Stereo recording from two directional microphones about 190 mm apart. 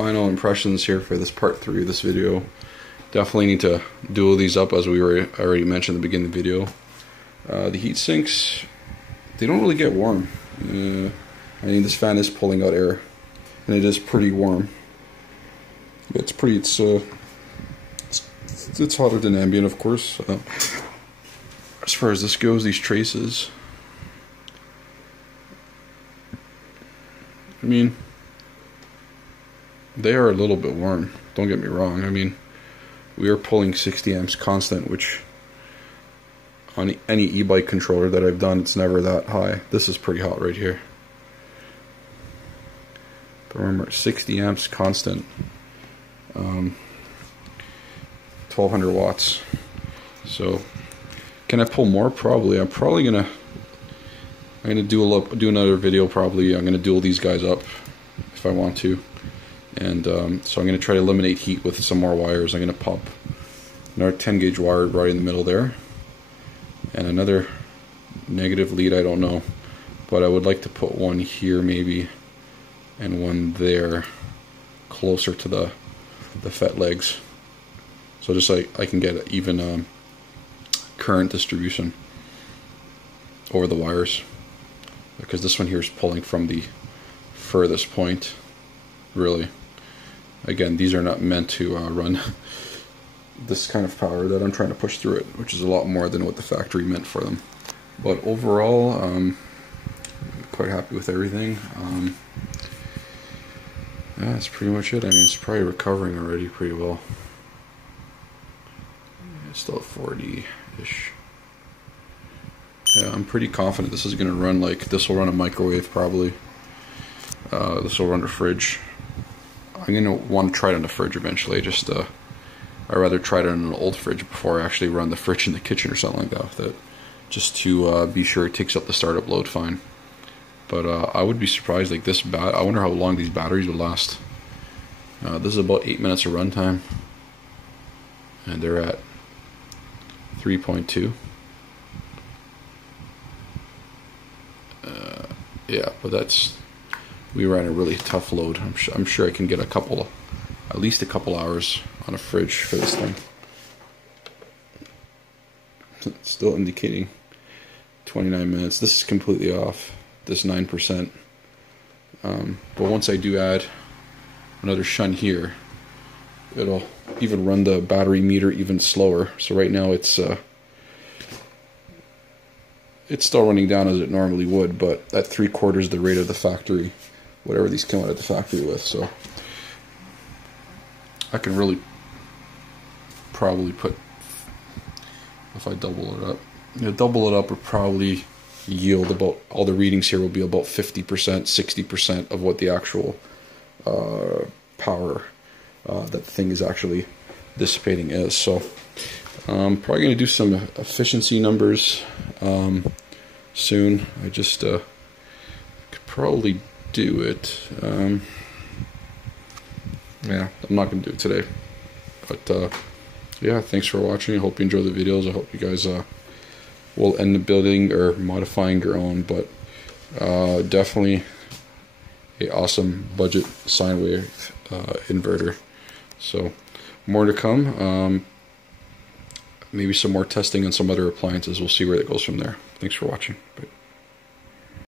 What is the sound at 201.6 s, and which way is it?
Speech, 10° right (ahead or behind).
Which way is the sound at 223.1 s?
25° right (ahead or behind).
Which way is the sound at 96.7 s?
5° left (ahead or behind).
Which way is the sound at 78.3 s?
10° left (ahead or behind).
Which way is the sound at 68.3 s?
10° left (ahead or behind).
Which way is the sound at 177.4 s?
20° right (ahead or behind).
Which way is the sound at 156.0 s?
15° right (ahead or behind).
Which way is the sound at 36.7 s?
5° right (ahead or behind).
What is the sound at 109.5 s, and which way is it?
Speech, 10° left (ahead or behind).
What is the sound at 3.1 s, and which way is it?
Speech, centre (ahead or behind).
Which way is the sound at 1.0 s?
15° right (ahead or behind).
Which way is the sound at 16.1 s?
25° left (ahead or behind).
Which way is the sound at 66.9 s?
10° left (ahead or behind).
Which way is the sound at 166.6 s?
10° left (ahead or behind).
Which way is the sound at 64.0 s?
10° left (ahead or behind).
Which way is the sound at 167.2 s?
5° right (ahead or behind).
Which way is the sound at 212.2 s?
Centre (ahead or behind).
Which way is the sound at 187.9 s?
5° right (ahead or behind).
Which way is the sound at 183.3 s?
10° right (ahead or behind).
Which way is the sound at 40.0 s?
Centre (ahead or behind).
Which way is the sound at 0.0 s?
Centre (ahead or behind).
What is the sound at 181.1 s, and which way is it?
Speech, centre (ahead or behind).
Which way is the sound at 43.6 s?
5° right (ahead or behind).